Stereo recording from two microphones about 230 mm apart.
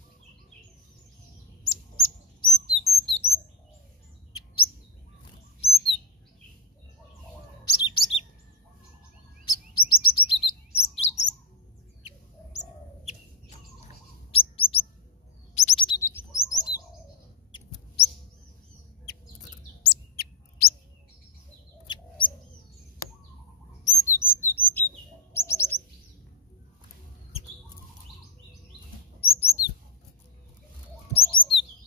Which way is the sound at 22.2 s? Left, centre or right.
Left.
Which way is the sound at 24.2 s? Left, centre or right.
Centre.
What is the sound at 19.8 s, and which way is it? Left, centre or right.
Bird, left.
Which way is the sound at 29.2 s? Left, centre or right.
Left.